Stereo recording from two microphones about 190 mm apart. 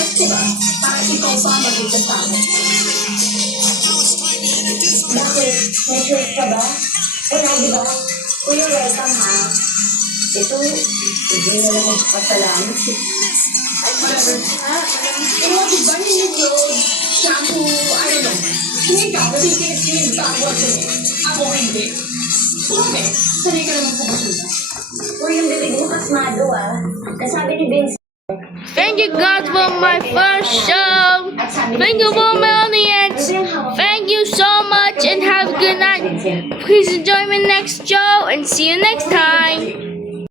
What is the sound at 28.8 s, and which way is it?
Female singing, 5° right (ahead or behind).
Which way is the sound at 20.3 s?
50° left (ahead or behind).